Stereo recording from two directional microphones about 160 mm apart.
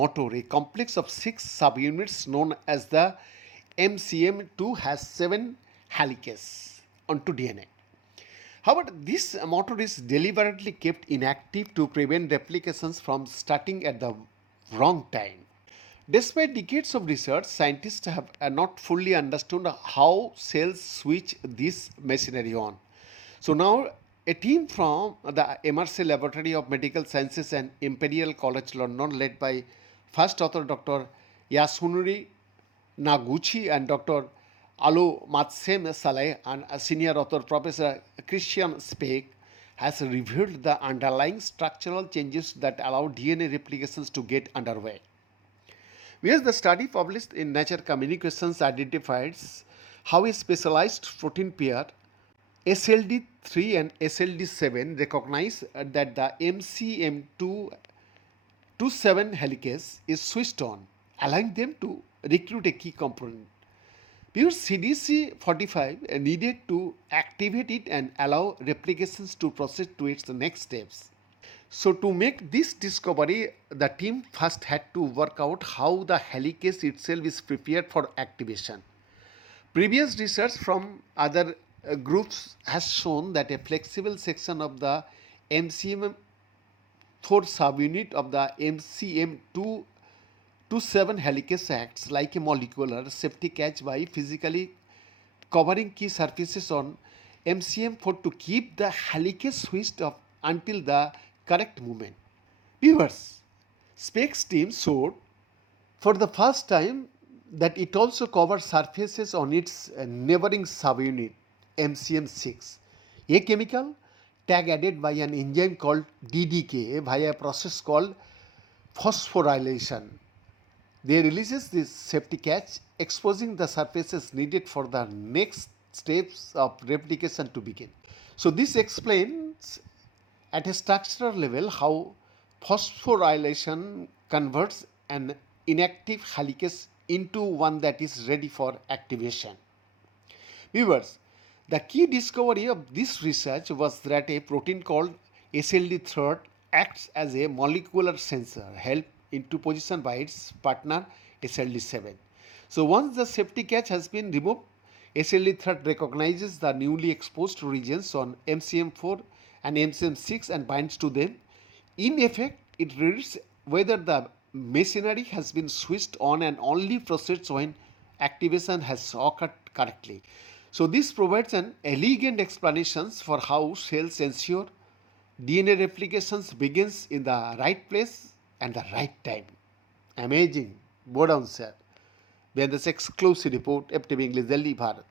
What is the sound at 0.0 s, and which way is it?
Speech, 45° right (ahead or behind).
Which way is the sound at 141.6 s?
40° right (ahead or behind).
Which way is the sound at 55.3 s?
35° right (ahead or behind).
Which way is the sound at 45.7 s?
40° right (ahead or behind).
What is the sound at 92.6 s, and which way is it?
A man's voice, 30° right (ahead or behind).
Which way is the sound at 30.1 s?
40° right (ahead or behind).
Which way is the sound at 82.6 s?
35° right (ahead or behind).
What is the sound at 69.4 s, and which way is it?
Speech, 35° right (ahead or behind).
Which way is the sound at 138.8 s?
35° right (ahead or behind).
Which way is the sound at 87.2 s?
30° right (ahead or behind).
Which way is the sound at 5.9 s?
45° right (ahead or behind).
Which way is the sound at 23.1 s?
45° right (ahead or behind).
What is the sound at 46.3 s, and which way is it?
Speech, 35° right (ahead or behind).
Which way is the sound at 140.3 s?
35° right (ahead or behind).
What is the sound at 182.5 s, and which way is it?
Speech, 40° right (ahead or behind).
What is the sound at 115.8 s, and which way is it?
Speech, 25° right (ahead or behind).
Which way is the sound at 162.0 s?
35° right (ahead or behind).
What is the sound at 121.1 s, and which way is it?
Speech, 30° right (ahead or behind).